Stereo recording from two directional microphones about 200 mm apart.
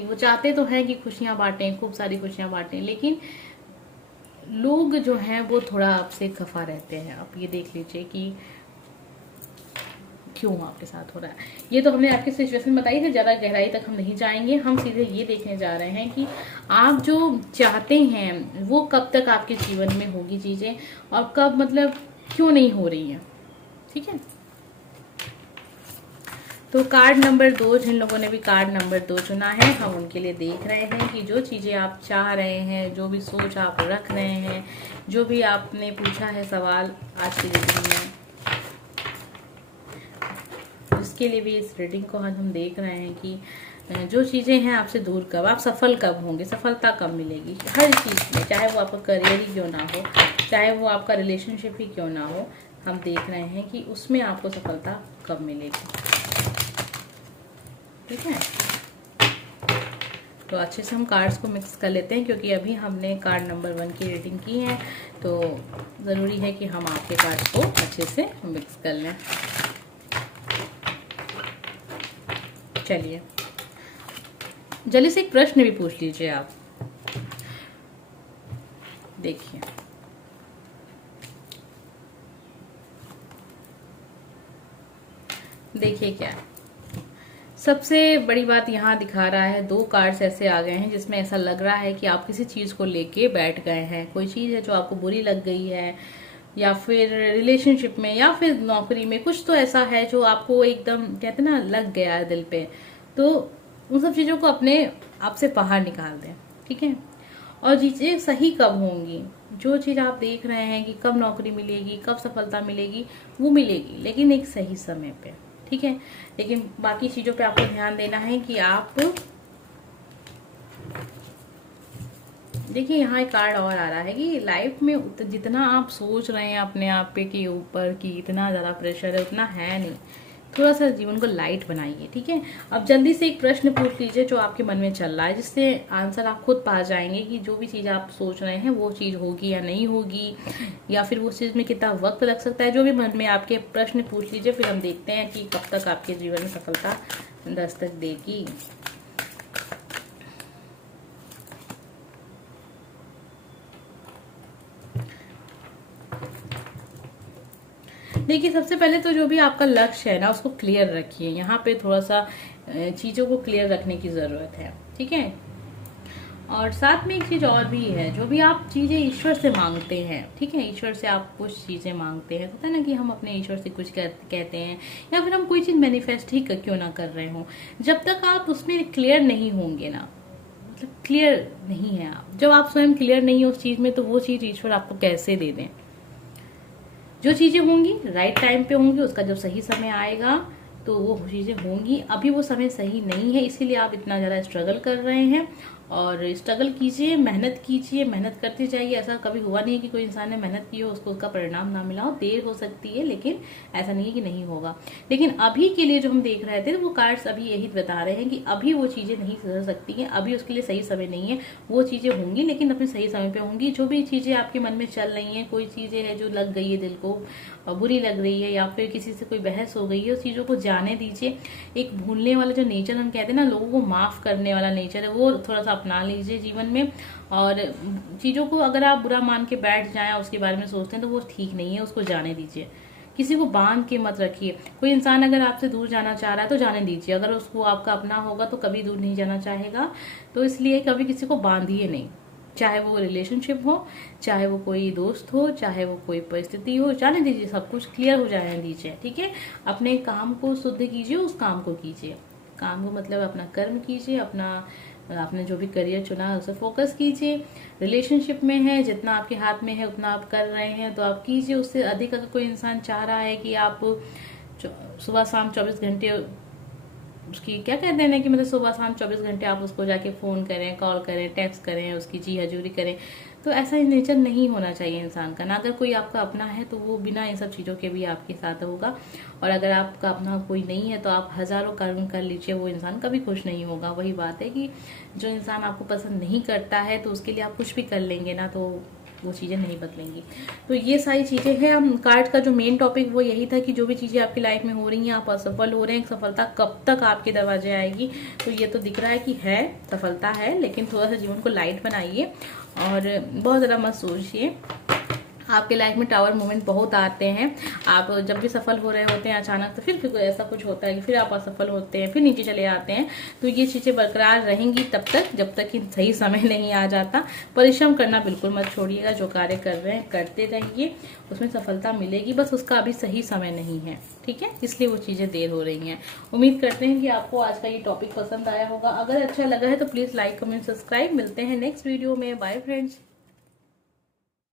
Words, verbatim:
वो चाहते तो हैं कि खुशियां बांटें, खूब सारी खुशियां बांटें, लेकिन लोग जो हैं वो थोड़ा आपसे खफा रहते हैं। आप ये देख लीजिए कि क्यों आपके साथ हो रहा है। ये तो हमने आपकी सिचुएशन बताई है, ज़्यादा गहराई तक हम नहीं जाएंगे। हम सीधे ये देखने जा रहे हैं कि आप जो चाहते हैं वो कब तक आपके जीवन में होगी चीज़ें, और कब मतलब क्यों नहीं हो रही हैं। ठीक है, तो कार्ड नंबर दो, जिन लोगों ने भी कार्ड नंबर दो चुना है, हम उनके लिए देख रहे हैं कि जो चीज़ें आप चाह रहे हैं, जो भी सोच आप रख रहे हैं, जो भी आपने पूछा है सवाल आज की रीडिंग में, उसके लिए भी इस रीडिंग को आज हम देख रहे हैं कि जो चीज़ें हैं आपसे दूर कब, आप सफल कब होंगे, सफलता कब मिलेगी हर चीज़ में, चाहे वो आपका करियर ही क्यों ना हो, चाहे वो आपका रिलेशनशिप ही क्यों ना हो, हम देख रहे हैं कि उसमें आपको सफलता कब मिलेगी। ठीक है, तो अच्छे से हम कार्ड्स को मिक्स कर लेते हैं, क्योंकि अभी हमने कार्ड नंबर वन की रीडिंग की है, तो ज़रूरी है कि हम आपके कार्ड्स को अच्छे से मिक्स कर लें। चलिए जल्दी से एक प्रश्न भी पूछ लीजिए आप। देखिए, देखिए क्या सबसे बड़ी बात यहाँ दिखा रहा है, दो कार्ड्स ऐसे आ गए हैं जिसमें ऐसा लग रहा है कि आप किसी चीज़ को लेके बैठ गए हैं। कोई चीज़ है जो आपको बुरी लग गई है, या फिर रिलेशनशिप में, या फिर नौकरी में, कुछ तो ऐसा है जो आपको एकदम कहते ना लग गया है दिल पे। तो उन सब चीज़ों को अपने आप से बाहर निकाल दें। ठीक है, और चीज़ें सही कब होंगी, जो चीज़ आप देख रहे हैं कि कब नौकरी मिलेगी, कब सफलता मिलेगी, वो मिलेगी, लेकिन एक सही समय पे। ठीक है, लेकिन बाकी चीज़ों पे आपको ध्यान देना है कि आप देखिए, यहाँ एक कार्ड और आ रहा है कि लाइफ में जितना आप सोच रहे हैं अपने आप पे के ऊपर कि इतना ज़्यादा प्रेशर है, उतना है नहीं। थोड़ा सा जीवन को लाइट बनाइए। ठीक है, अब जल्दी से एक प्रश्न पूछ लीजिए जो आपके मन में चल रहा है, जिससे आंसर आप खुद पा जाएंगे कि जो भी चीज़ आप सोच रहे हैं वो चीज़ होगी या नहीं होगी, या फिर वो चीज़ में कितना वक्त लग सकता है। जो भी मन में आपके प्रश्न पूछ लीजिए, फिर हम देखते हैं कि कब तक आपके जीवन में सफलता दस्तक देगी। देखिए, सबसे पहले तो जो भी आपका लक्ष्य है ना, उसको क्लियर रखिए। यहाँ पे थोड़ा सा चीज़ों को क्लियर रखने की ज़रूरत है। ठीक है, और साथ में एक चीज़ और भी है, जो भी आप चीज़ें ईश्वर से मांगते हैं। ठीक है, ईश्वर से आप कुछ चीज़ें मांगते हैं, होता है ना कि हम अपने ईश्वर से कुछ कहते हैं, या फिर हम कोई चीज़ मैनिफेस्ट ही क्यों ना कर रहे हो, जब तक आप उसमें क्लियर नहीं होंगे ना, मतलब क्लियर नहीं है आप, जब आप स्वयं क्लियर नहीं हो उस चीज़ में, तो वो चीज़ ईश्वर आपको कैसे दे दें। जो चीज़ें होंगी राइट टाइम पे होंगी, उसका जब सही समय आएगा तो वो चीज़ें होंगी। अभी वो समय सही नहीं है, इसीलिए आप इतना ज़्यादा स्ट्रगल कर रहे हैं। और स्ट्रगल कीजिए, मेहनत कीजिए, मेहनत करते जाइए। ऐसा कभी हुआ नहीं है कि कोई इंसान ने मेहनत की हो उसको उसका परिणाम ना मिला हो। देर हो सकती है लेकिन ऐसा नहीं है कि नहीं होगा। लेकिन अभी के लिए जो हम देख रहे थे वो कार्ड्स अभी यही बता रहे हैं कि अभी वो चीज़ें नहीं सुधर सकती हैं, अभी उसके लिए सही समय नहीं है। वो चीज़ें होंगी लेकिन अपने सही समय पे होंगी। जो भी चीज़ें आपके मन में चल रही हैं, कोई चीज़ें है जो लग गई है दिल को, बुरी लग रही है या फिर किसी से कोई बहस हो गई है, उस चीज़ों को जाने दीजिए। एक भूलने वाला जो नेचर हम कहते हैं ना, लोगों को माफ़ करने वाला नेचर है, वो थोड़ा सा अपना लीजिए जीवन में। और चीज़ों को अगर आप बुरा मान के बैठ जाएं, उसके बारे में सोचते हैं तो वो ठीक नहीं है, उसको जाने दीजिए। किसी को बांध के मत रखिए। कोई इंसान अगर आपसे दूर जाना चाह रहा है तो जाने दीजिए, अगर उसको आपका अपना होगा तो कभी दूर नहीं जाना चाहेगा। तो इसलिए कभी किसी को बांधिए नहीं, चाहे वो रिलेशनशिप हो, चाहे वो कोई दोस्त हो, चाहे वो कोई परिस्थिति हो, जाने दीजिए, सब कुछ क्लियर हो जाने दीजिए। ठीक है, अपने काम को शुद्ध कीजिए, उस काम को कीजिए। काम को मतलब अपना कर्म कीजिए, अपना आपने जो भी करियर चुना है उसे फोकस कीजिए। रिलेशनशिप में है, जितना आपके हाथ में है उतना आप कर रहे हैं तो आप कीजिए। उससे अधिक अगर कोई इंसान चाह रहा है कि आप सुबह शाम चौबीस घंटे उसकी क्या कहते हैं ना कि मतलब सुबह शाम चौबीस घंटे आप उसको जाके फ़ोन करें, कॉल करें, टेक्स्ट करें, उसकी जी हजूरी करें, तो ऐसा नेचर नहीं होना चाहिए इंसान का ना। अगर कोई आपका अपना है तो वो बिना इन सब चीज़ों के भी आपके साथ होगा। और अगर आपका अपना कोई नहीं है तो आप हज़ारों कर्म कर लीजिए, वो इंसान कभी खुश नहीं होगा। वही बात है कि जो इंसान आपको पसंद नहीं करता है तो उसके लिए आप कुछ भी कर लेंगे ना, तो वो चीज़ें नहीं बदलेंगी। तो ये सारी चीज़ें हैं। हम कार्ड का जो मेन टॉपिक वो यही था कि जो भी चीज़ें आपकी लाइफ में हो रही हैं, आप असफल हो रहे हैं, सफलता कब तक आपके दरवाजे आएगी। तो ये तो दिख रहा है कि है सफलता है, लेकिन थोड़ा सा जीवन को लाइट बनाइए और बहुत ज़्यादा मत सोचिए। आपके लाइफ में टावर मोमेंट बहुत आते हैं। आप जब भी सफल हो रहे होते हैं अचानक तो फिर फिर ऐसा कुछ होता है कि फिर आप असफल होते हैं, फिर नीचे चले आते हैं। तो ये चीज़ें बरकरार रहेंगी तब तक जब तक कि सही समय नहीं आ जाता। परिश्रम करना बिल्कुल मत छोड़िएगा, जो कार्य कर रहे हैं करते रहिए, उसमें सफलता मिलेगी, बस उसका अभी सही समय नहीं है। ठीक है, इसलिए वो चीज़ें देर हो रही हैं। उम्मीद करते हैं कि आपको आज का ये टॉपिक पसंद आया होगा। अगर अच्छा लगा है तो प्लीज़ लाइक, कमेंट, सब्सक्राइब। मिलते हैं नेक्स्ट वीडियो में। Bye friends.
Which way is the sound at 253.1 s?
50° left (ahead or behind).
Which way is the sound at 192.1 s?
45° left (ahead or behind).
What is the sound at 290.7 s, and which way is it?
A woman's voice, 55° left (ahead or behind).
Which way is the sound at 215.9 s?
45° left (ahead or behind).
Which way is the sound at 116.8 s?
55° left (ahead or behind).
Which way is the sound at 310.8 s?
55° left (ahead or behind).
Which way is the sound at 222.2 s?
45° left (ahead or behind).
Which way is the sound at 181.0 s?
45° left (ahead or behind).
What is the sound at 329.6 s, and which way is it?
Speech, 55° left (ahead or behind).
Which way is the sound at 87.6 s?
55° left (ahead or behind).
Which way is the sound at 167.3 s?
50° left (ahead or behind).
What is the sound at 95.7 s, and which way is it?
A woman's voice, 50° left (ahead or behind).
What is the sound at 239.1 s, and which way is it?
Speech, 45° left (ahead or behind).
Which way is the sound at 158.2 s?
50° left (ahead or behind).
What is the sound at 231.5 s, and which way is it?
A woman's voice, 45° left (ahead or behind).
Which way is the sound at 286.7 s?
45° left (ahead or behind).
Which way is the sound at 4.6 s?
45° left (ahead or behind).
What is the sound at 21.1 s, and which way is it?
A woman's voice, 50° left (ahead or behind).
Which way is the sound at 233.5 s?
45° left (ahead or behind).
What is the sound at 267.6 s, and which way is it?
A woman's voice, 45° left (ahead or behind).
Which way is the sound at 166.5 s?
45° left (ahead or behind).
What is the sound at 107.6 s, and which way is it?
A woman's voice, 50° left (ahead or behind).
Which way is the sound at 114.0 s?
50° left (ahead or behind).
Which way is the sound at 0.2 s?
50° left (ahead or behind).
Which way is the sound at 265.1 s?
45° left (ahead or behind).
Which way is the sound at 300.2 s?
55° left (ahead or behind).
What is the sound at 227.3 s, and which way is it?
A woman's voice, 45° left (ahead or behind).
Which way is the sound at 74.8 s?
55° left (ahead or behind).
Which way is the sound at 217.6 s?
45° left (ahead or behind).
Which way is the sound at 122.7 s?
50° left (ahead or behind).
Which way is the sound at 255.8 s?
45° left (ahead or behind).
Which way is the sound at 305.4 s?
50° left (ahead or behind).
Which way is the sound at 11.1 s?
45° left (ahead or behind).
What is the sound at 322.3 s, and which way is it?
Speech, 50° left (ahead or behind).